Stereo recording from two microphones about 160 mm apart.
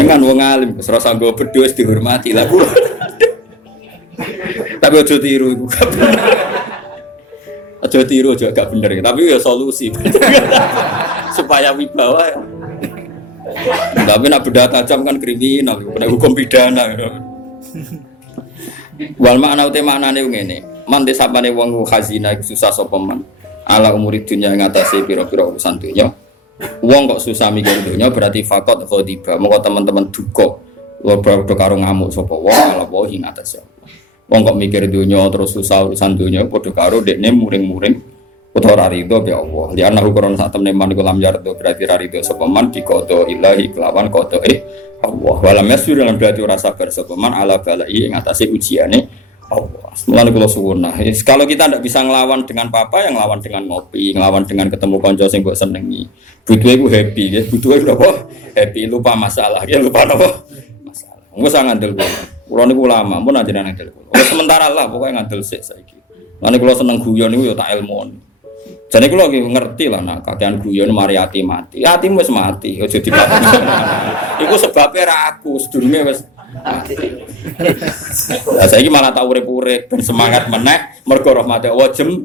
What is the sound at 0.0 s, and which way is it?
Speech, 55° left (ahead or behind).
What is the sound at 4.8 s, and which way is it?
Speech, 50° left (ahead or behind).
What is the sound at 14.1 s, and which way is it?
Speech, 50° left (ahead or behind).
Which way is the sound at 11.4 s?
50° left (ahead or behind).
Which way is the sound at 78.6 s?
55° left (ahead or behind).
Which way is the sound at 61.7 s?
50° left (ahead or behind).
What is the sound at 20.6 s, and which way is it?
Speech, 50° left (ahead or behind).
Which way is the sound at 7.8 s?
50° left (ahead or behind).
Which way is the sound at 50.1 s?
50° left (ahead or behind).